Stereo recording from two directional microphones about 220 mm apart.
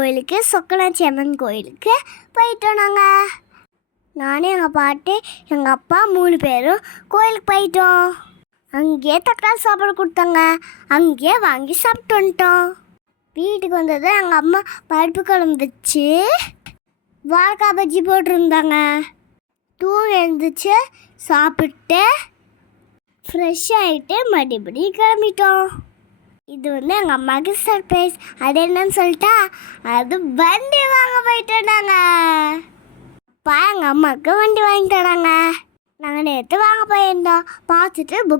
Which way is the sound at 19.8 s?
40° left (ahead or behind).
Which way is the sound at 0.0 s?
40° left (ahead or behind).